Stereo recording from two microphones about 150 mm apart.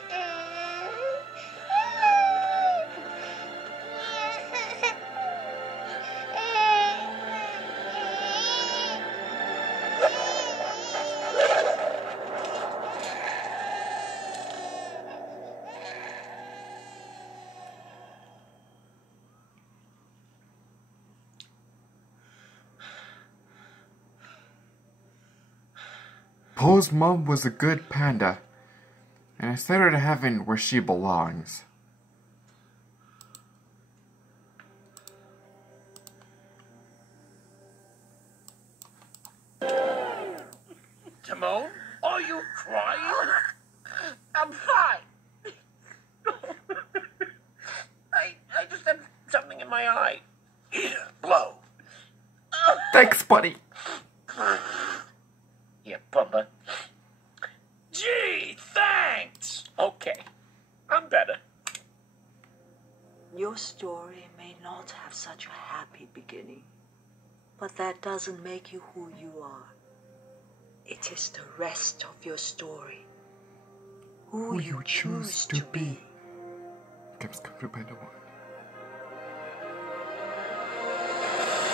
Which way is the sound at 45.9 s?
40° right (ahead or behind).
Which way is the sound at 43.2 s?
40° right (ahead or behind).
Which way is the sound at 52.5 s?
5° left (ahead or behind).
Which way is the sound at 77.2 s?
Centre (ahead or behind).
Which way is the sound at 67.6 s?
5° left (ahead or behind).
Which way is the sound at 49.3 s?
35° right (ahead or behind).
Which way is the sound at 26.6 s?
10° left (ahead or behind).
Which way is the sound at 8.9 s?
35° right (ahead or behind).